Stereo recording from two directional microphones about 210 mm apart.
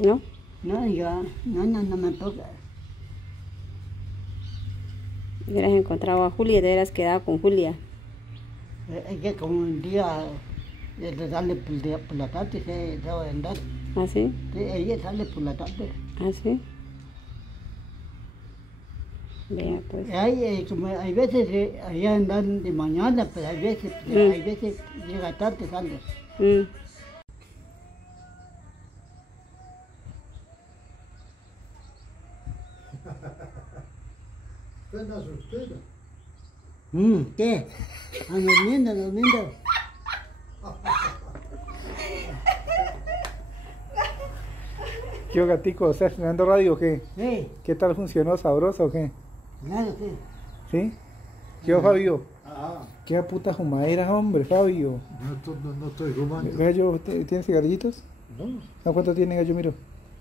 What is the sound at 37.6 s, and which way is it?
Speech, 20° left (ahead or behind).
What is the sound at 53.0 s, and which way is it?
Speech, 25° left (ahead or behind).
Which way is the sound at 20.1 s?
Centre (ahead or behind).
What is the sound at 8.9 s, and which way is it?
Speech, centre (ahead or behind).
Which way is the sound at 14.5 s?
5° left (ahead or behind).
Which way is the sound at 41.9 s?
50° right (ahead or behind).